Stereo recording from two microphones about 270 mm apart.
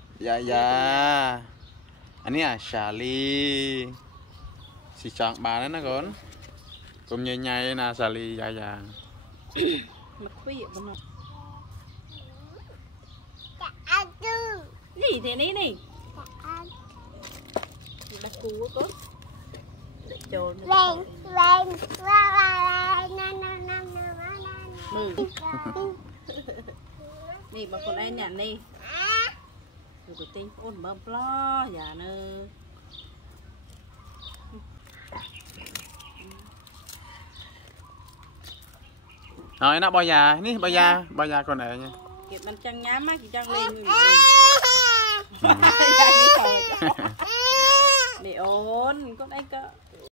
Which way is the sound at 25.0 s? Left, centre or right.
Centre.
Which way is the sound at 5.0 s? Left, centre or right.
Centre.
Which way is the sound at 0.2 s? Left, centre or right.
Centre.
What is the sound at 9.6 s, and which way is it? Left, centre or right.
Speech, right.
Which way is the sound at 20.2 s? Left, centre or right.
Centre.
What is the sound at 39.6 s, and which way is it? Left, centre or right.
Speech, centre.